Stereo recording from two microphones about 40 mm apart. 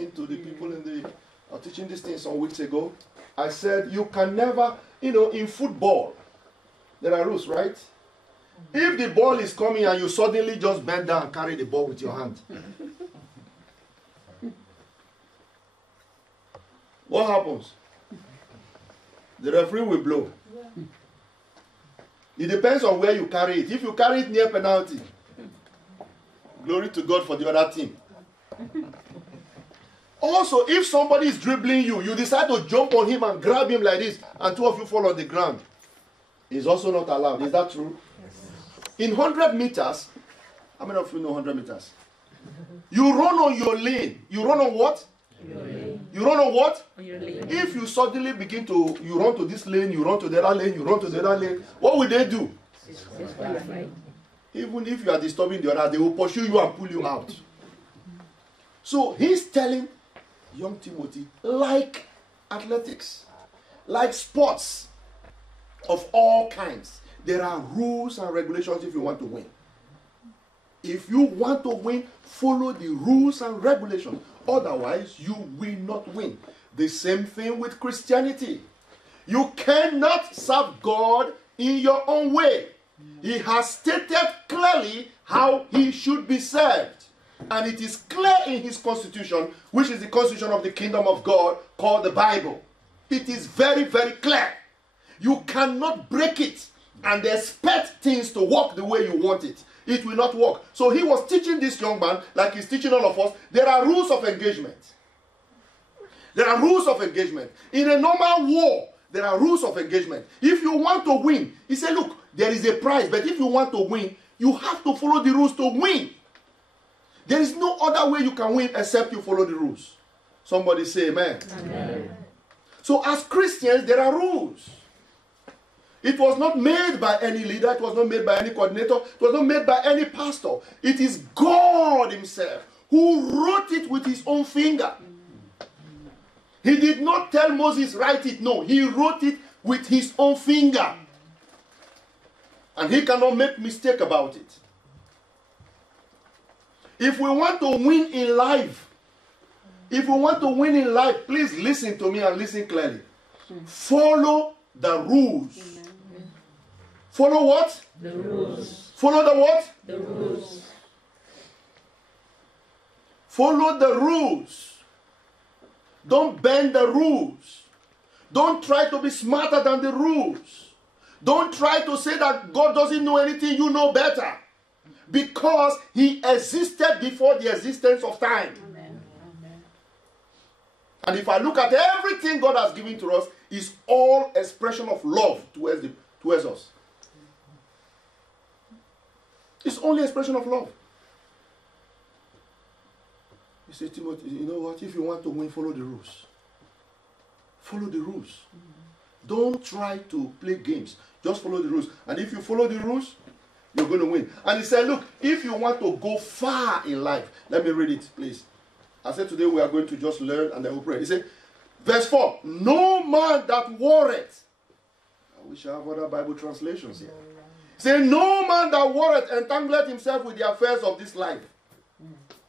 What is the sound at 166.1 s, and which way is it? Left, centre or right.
Speech, centre.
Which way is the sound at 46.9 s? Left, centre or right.
Right.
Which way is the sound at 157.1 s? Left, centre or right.
Centre.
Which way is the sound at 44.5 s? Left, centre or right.
Centre.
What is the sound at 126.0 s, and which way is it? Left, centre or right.
Speech, centre.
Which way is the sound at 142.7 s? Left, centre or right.
Centre.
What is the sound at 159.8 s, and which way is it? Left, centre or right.
Speech, right.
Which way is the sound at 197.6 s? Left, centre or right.
Centre.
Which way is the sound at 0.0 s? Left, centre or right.
Centre.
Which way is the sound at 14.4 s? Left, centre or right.
Right.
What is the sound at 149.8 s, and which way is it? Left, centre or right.
Speech, centre.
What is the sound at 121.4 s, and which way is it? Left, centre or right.
Speech, right.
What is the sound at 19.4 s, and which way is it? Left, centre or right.
Speech, centre.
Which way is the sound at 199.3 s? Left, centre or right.
Centre.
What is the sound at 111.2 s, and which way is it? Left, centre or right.
Speech, centre.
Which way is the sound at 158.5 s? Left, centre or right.
Centre.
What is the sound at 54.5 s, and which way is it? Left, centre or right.
Speech, centre.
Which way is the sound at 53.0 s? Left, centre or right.
Right.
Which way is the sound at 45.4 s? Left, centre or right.
Right.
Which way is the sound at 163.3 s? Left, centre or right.
Centre.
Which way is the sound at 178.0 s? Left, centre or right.
Centre.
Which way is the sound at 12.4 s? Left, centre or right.
Right.